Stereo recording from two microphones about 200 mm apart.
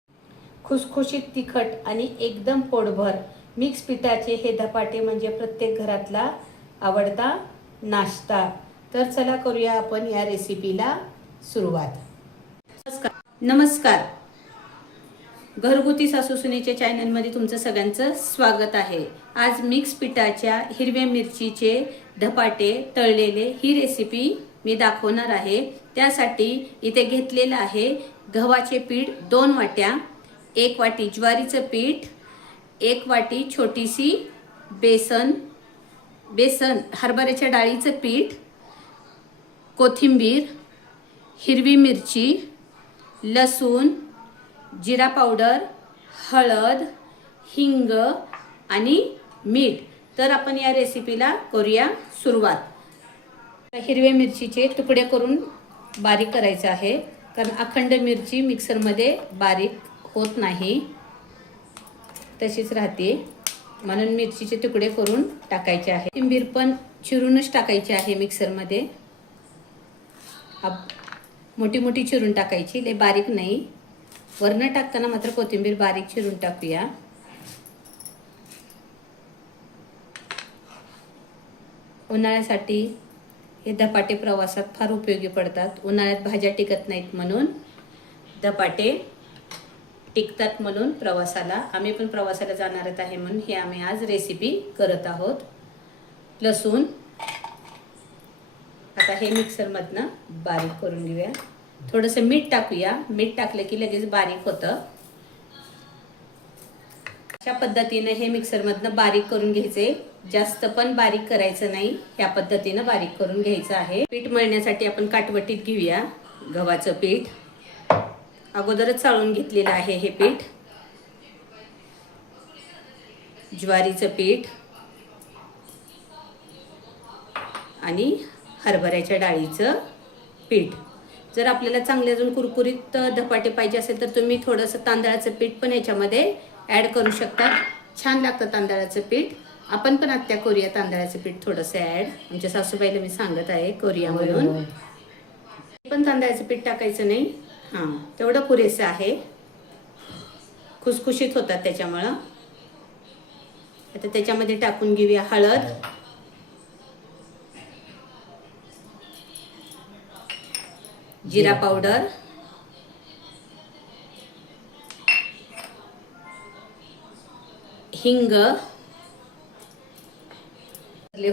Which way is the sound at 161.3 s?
50° left (ahead or behind).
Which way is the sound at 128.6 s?
50° left (ahead or behind).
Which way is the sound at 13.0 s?
50° left (ahead or behind).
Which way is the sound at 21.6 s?
55° left (ahead or behind).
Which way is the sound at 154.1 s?
50° left (ahead or behind).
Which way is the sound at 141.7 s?
55° left (ahead or behind).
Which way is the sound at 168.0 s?
55° left (ahead or behind).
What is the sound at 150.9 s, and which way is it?
A woman's voice, 45° left (ahead or behind).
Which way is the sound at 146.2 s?
50° left (ahead or behind).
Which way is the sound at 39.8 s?
60° left (ahead or behind).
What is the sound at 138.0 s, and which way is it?
A woman's voice, 55° left (ahead or behind).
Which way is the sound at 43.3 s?
50° left (ahead or behind).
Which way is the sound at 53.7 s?
40° left (ahead or behind).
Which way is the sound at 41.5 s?
60° left (ahead or behind).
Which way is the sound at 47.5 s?
50° left (ahead or behind).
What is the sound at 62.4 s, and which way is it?
A woman's voice, 40° left (ahead or behind).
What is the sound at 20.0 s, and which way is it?
A woman's voice, 55° left (ahead or behind).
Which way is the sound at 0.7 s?
15° left (ahead or behind).